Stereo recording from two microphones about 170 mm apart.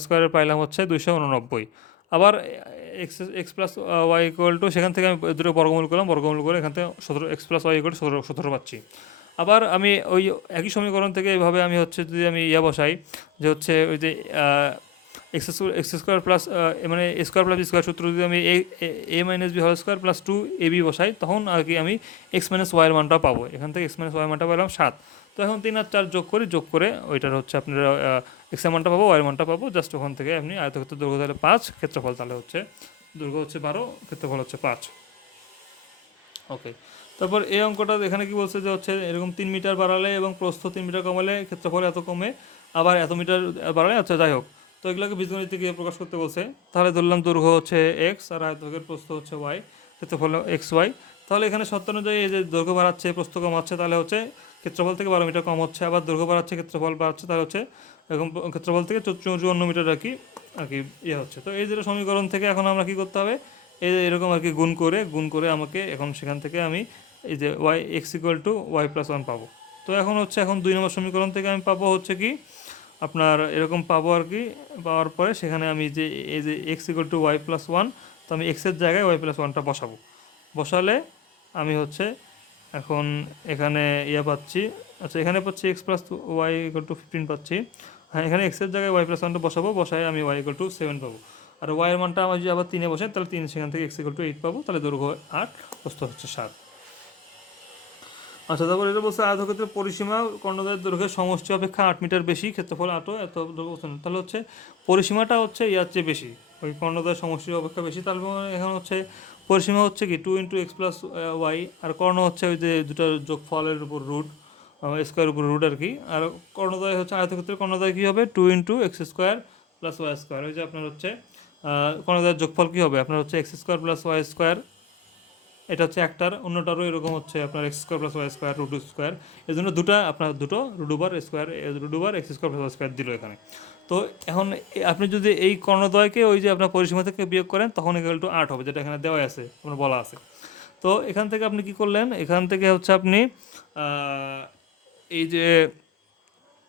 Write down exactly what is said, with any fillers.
স্কোয়ারের পাইলাম হচ্ছে দুইশো উননব্বই। আবার x x plus Y equal to, সেখান থেকে আমি দুটো বর্গমূল করলাম, বর্গমূল করে এখান থেকে সতেরো x plus Y equal to সতেরো সতেরো পাচ্ছি। আবার আমি ওই একই সমীকরণ থেকে এইভাবে আমি হচ্ছে যদি আমি ইয়া বসাই যে হচ্ছে ওই যে এক্স এক্স স্কোয়ার প্লাস মানে এ স্কোয়ার প্লাস বি স্কোয়ার সূত্র যদি আমি এ এ minus B whole square plus two A B বসাই, তখন আর কি আমি এক্স মাইনাস ওয়াইয়ের মানটা পাবো। এখান থেকে এক্স মাইনাস ওয়াই মানটা পেলাম সাত। তো এখন তিন আর চার যোগ করি, যোগ করে ওইটার হচ্ছে আপনারা এক্সের মানটা পাবো, ওয়াইয়ের মানটা পাবো। জাস্ট ওখান থেকে আপনি আয়তক্ষেত্র দৈর্ঘ্য তাহলে পাঁচ, ক্ষেত্রফল তাহলে হচ্ছে দৈর্ঘ্য হচ্ছে বারো, ক্ষেত্রফল হচ্ছে পাঁচ। ওকে, তারপর এই অঙ্কটা এখানে কি বলছে যে হচ্ছে এরকম তিন মিটার বাড়ালে এবং প্রস্থ তিন মিটার কমালে ক্ষেত্রফল এত কমে, আবার এত মিটার বাড়ালে আচ্ছা যাই হোক। তো এগুলোকে বীজগণিতে প্রকাশ করতে বলছে। তাহলে ধরলাম দৈর্ঘ্য হচ্ছে এক্স আর আয়তক্ষেত্রের প্রস্থ হচ্ছে ওয়াই, ক্ষেত্রফল এক্স ওয়াই। তাহলে এখানে শর্ত অনুযায়ী এই যে দৈর্ঘ্য বাড়াচ্ছে প্রস্থ কমাচ্ছে, তাহলে হচ্ছে ক্ষেত্রফল থেকে বারো মিটার কম হচ্ছে, আবার দৈর্ঘ্য বাড়াচ্ছে ক্ষেত্রফল বাড়াচ্ছে, তাহলে হচ্ছে এরকম ক্ষেত্রফল থেকে চুয়ান্ন মিটার আর কি আর কি ইয়ে হচ্ছে। তো এই যেটা সমীকরণ থেকে এখন আমরা কী করতে হবে, এই এরকম আর কি গুণ করে গুণ করে আমাকে এখন সেখান থেকে আমি এই যে Y x equal to Y plus one পাবো। তো এখন হচ্ছে এখন দুই নম্বর সমীকরণ থেকে আমি পাবো হচ্ছে কি আপনার এরকম পাবো আর কি, পাওয়ার পরে সেখানে আমি যে এই যে x equal to Y plus one, তো আমি এক্সের জায়গায় ওয়াই প্লাস ওয়ানটা বসাবো। বসালে আমি হচ্ছে এখন এখানে ইয়ে পাচ্ছি, আচ্ছা এখানে পাচ্ছি x plus Y equal to fifteen পাচ্ছি। হ্যাঁ, এখানে এক্সের জায়গায় ওয়াই প্লাস ওয়ানটা বসাবো, বসায় আমি ওয়াই ইকুয়াল টু সেভেন পাবো। আর ওয়াইয়ের মানটা আমার যদি আবার তিনে বসাই, তাহলে তিন সেখান থেকে এক্স ইকুয়াল টু এইট পাবো। তাহলে দৈর্ঘ্য আট, প্রস্থ হচ্ছে সাত। আচ্ছা, তারপর এটা বলছে আয়তক্ষেত্রের পরিসীমা কর্ণদ্বয়ের দৈর্ঘ্যের সমষ্টি অপেক্ষা আট মিটার বেশি, ক্ষেত্রফল আটও এত দৈর্ঘ্য। তাহলে হচ্ছে পরিসীমাটা হচ্ছে ইয়ার চেয়ে বেশি, ওই কর্ণদ্বয়ের সমষ্টির অপেক্ষা বেশি। তাহলে এখন হচ্ছে পরিসীমা হচ্ছে কি two into x plus Y, আর কর্ণ হচ্ছে ওই যে দুটার যোগফলের উপর রুট স্কোয়ার উপর রুট আর কি। আর কর্ণদ্বয় হচ্ছে আয়তক্ষেত্রের কর্ণদ্বয় কী হবে, two into x square plus Y square. ওই যে আপনার হচ্ছে কর্ণদ্বয়ের যোগফল কী হবে, আপনার হচ্ছে x square plus Y square, এটা হচ্ছে একটার, অন্যটারও এরকম হচ্ছে আপনার x square plus Y square root square. এই জন্য দুটো আপনার দুটো root over square root over x square plus Y square দিল এখানে। তো এখন আপনি যদি এই কর্ণদ্বয়কে ওই যে আপনার পরিসীমা থেকে বিয়োগ করেন, তখন ইকুয়াল টু আট হবে, যেটা এখানে দেওয়া আছে আপনার বলা আছে। তো এখান থেকে আপনি কি করলেন, এখান থেকে হচ্ছে আপনি এই যে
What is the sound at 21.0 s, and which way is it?
A man's voice, 60° left (ahead or behind).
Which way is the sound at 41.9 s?
45° left (ahead or behind).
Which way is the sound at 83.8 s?
45° left (ahead or behind).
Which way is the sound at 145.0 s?
55° left (ahead or behind).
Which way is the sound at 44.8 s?
35° left (ahead or behind).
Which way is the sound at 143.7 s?
45° left (ahead or behind).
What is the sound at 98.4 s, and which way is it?
Speech, 25° left (ahead or behind).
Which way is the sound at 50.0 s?
55° left (ahead or behind).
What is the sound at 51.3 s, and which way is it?
A man's voice, 40° left (ahead or behind).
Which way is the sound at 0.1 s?
50° left (ahead or behind).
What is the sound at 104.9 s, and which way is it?
A man's voice, 50° left (ahead or behind).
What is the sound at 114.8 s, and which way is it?
Speech, 45° left (ahead or behind).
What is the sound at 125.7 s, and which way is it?
Speech, 45° left (ahead or behind).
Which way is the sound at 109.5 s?
55° left (ahead or behind).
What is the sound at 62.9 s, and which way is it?
Speech, 50° left (ahead or behind).